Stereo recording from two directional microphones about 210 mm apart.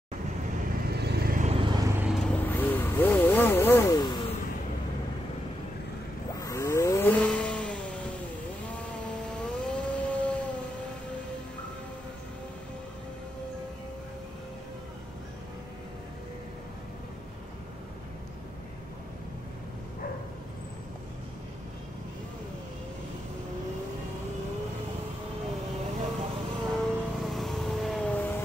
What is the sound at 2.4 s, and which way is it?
Vehicle, 10° left (ahead or behind).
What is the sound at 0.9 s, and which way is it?
Vehicle, 50° right (ahead or behind).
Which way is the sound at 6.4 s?
15° left (ahead or behind).